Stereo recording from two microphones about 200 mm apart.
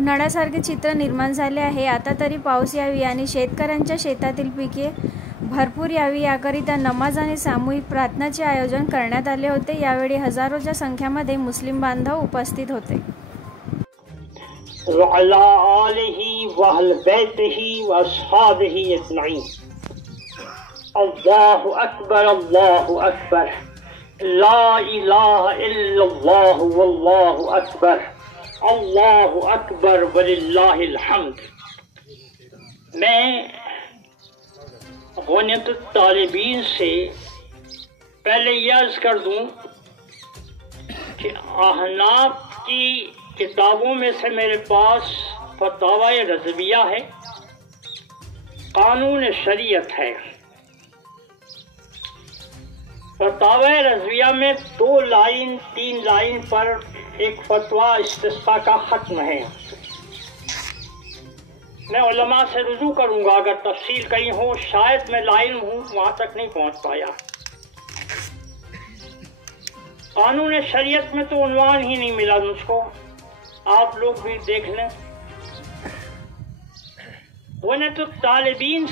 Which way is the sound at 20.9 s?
15° right (ahead or behind).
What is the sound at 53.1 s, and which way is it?
Speech, 40° right (ahead or behind).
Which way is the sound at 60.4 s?
15° right (ahead or behind).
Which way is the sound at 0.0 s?
Centre (ahead or behind).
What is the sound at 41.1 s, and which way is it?
Speech, 35° right (ahead or behind).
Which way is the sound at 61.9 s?
35° right (ahead or behind).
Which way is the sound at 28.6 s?
35° right (ahead or behind).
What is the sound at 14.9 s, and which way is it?
Speech, 40° right (ahead or behind).